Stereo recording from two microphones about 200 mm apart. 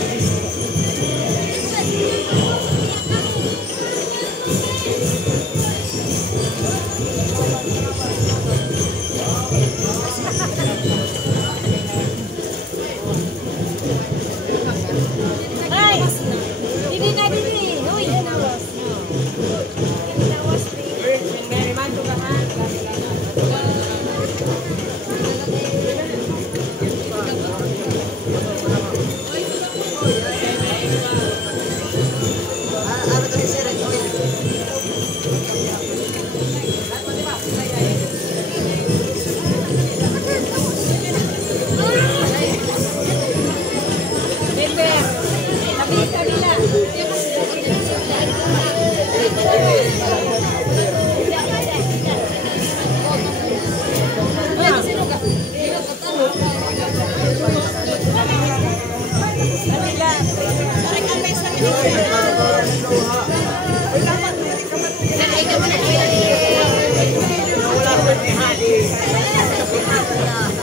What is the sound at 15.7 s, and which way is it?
Music, 20° right (ahead or behind).